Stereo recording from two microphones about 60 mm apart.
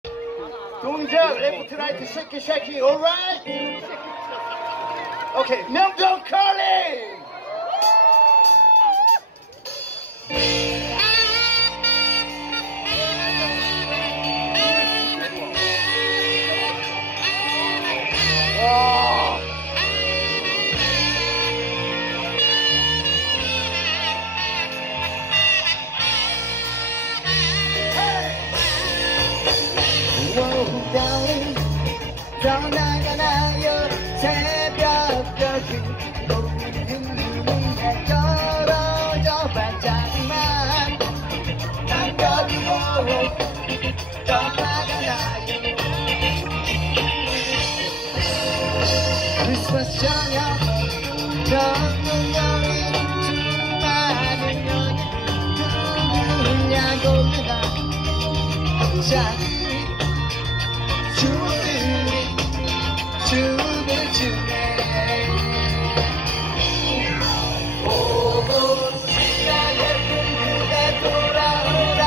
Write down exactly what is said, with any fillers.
동작 레프트 라이트 쉐키 쉐키 alright? 오케이 명동 컬링 떠나가나요 새벽 별빛 모든 눈이 날 떨어져 반짝이만 난 여기로 떠나가나요 크리스마스 저녁 전문 여인 수많은 연인 누구냐고 내가 작은 춤을 추네 보고 싶다 예쁜 그대 돌아오라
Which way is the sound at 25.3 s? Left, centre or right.
Left.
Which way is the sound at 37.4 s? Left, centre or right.
Left.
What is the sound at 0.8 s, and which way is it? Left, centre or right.
Speech, left.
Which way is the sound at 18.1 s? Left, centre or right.
Left.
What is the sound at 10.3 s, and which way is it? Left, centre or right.
Music, left.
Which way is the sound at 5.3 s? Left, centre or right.
Left.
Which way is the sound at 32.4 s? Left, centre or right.
Left.